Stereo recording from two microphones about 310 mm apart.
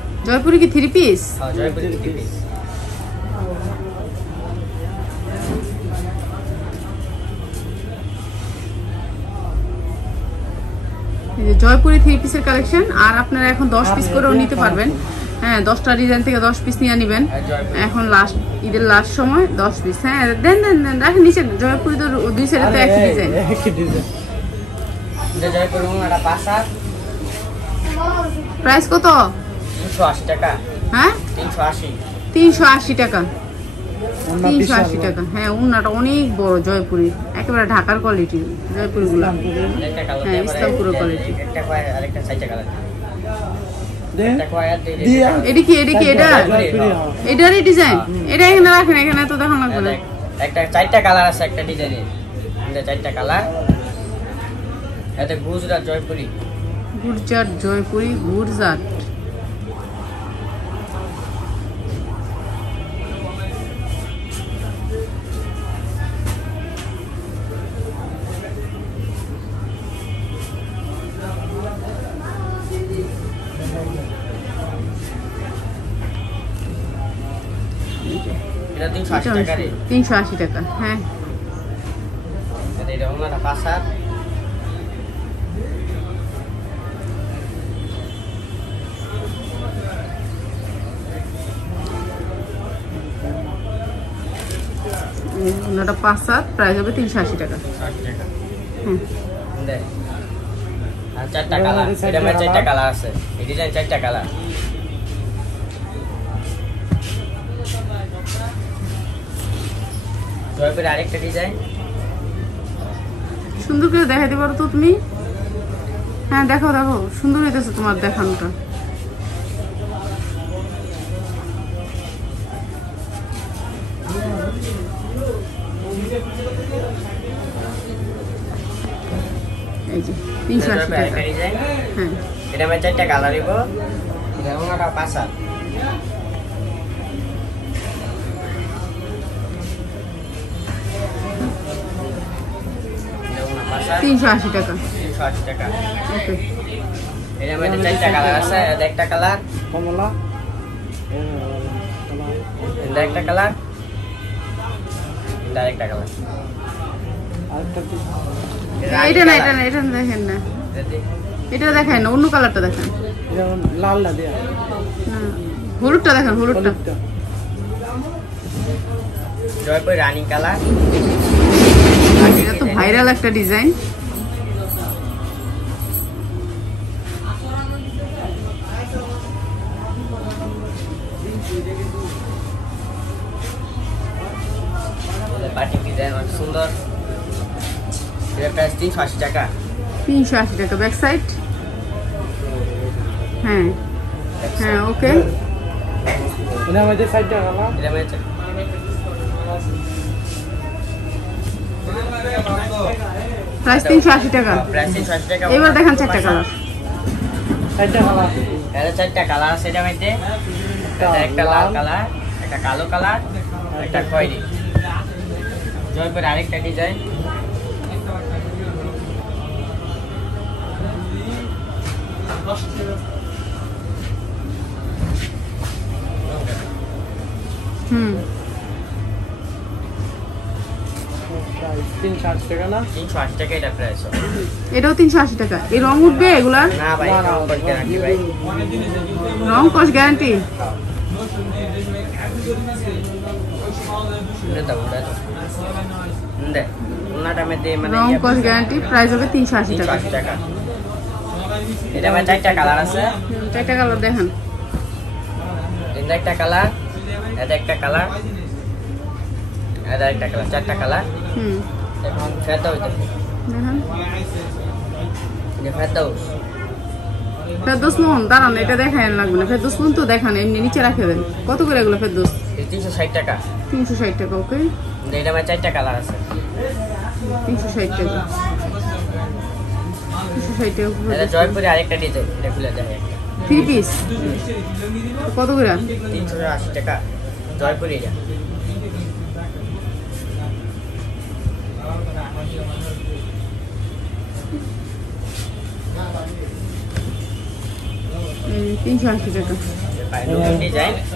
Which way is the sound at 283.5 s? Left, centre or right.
Centre.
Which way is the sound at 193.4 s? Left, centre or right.
Centre.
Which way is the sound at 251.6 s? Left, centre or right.
Centre.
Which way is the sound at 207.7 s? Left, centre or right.
Right.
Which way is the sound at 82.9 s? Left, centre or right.
Centre.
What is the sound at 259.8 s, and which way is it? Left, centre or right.
A woman's voice, centre.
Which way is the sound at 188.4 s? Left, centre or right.
Centre.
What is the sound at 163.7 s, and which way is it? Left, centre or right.
Speech, right.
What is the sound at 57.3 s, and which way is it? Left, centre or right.
Speech, centre.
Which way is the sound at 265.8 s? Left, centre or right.
Centre.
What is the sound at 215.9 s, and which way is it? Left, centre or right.
Speech, centre.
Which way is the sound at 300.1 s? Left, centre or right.
Centre.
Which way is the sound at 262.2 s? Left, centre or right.
Centre.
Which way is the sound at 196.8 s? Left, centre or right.
Right.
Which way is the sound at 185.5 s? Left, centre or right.
Centre.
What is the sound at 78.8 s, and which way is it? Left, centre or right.
A woman's voice, centre.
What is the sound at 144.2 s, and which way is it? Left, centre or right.
Speech, centre.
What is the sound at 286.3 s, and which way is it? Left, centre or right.
Speech, centre.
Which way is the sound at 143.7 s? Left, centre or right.
Centre.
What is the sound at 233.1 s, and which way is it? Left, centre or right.
A woman's voice, centre.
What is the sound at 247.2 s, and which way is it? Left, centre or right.
A woman's voice, centre.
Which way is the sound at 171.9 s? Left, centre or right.
Centre.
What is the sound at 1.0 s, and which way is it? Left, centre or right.
A woman's voice, centre.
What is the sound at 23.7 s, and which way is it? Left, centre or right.
Speech, right.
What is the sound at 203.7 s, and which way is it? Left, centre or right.
A woman's voice, centre.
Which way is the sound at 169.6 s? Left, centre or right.
Centre.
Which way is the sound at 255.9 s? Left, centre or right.
Centre.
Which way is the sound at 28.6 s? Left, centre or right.
Centre.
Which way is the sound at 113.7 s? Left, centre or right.
Centre.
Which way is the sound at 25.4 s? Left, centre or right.
Centre.